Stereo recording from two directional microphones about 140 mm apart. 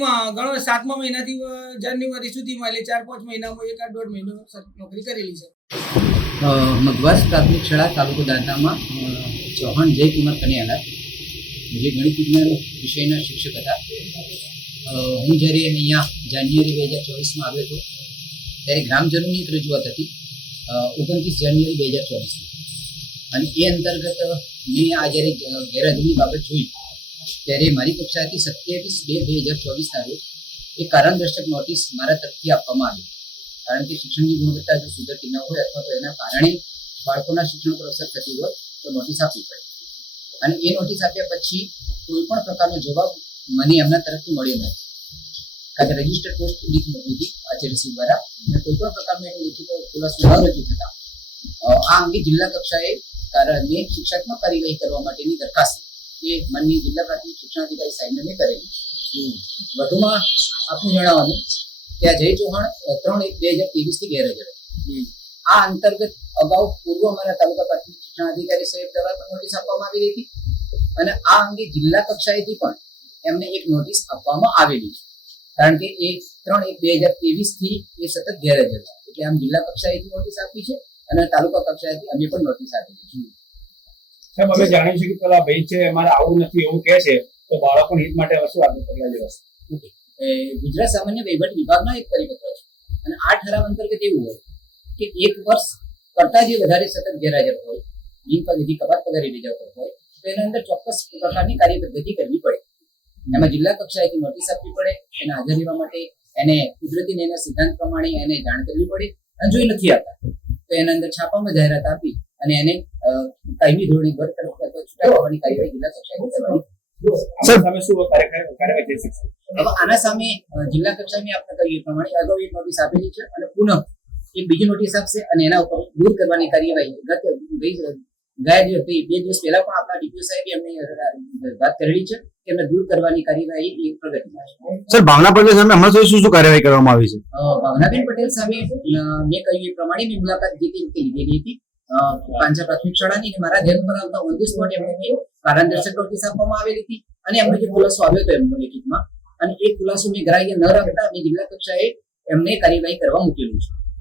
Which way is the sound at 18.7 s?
5° right (ahead or behind).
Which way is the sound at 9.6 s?
10° right (ahead or behind).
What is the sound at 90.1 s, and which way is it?
Speech, centre (ahead or behind).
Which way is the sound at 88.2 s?
90° right.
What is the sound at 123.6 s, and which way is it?
Speech, 15° right (ahead or behind).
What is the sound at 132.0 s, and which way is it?
Speech, 5° right (ahead or behind).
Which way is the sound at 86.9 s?
90° right.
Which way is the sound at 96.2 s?
5° right (ahead or behind).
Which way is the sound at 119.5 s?
Centre (ahead or behind).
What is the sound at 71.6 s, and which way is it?
Speech, 10° right (ahead or behind).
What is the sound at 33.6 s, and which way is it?
Speech, 10° right (ahead or behind).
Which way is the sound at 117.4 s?
5° left (ahead or behind).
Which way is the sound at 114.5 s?
5° right (ahead or behind).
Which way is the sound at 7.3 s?
Centre (ahead or behind).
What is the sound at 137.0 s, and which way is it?
Speech, 5° right (ahead or behind).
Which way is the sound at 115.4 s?
5° right (ahead or behind).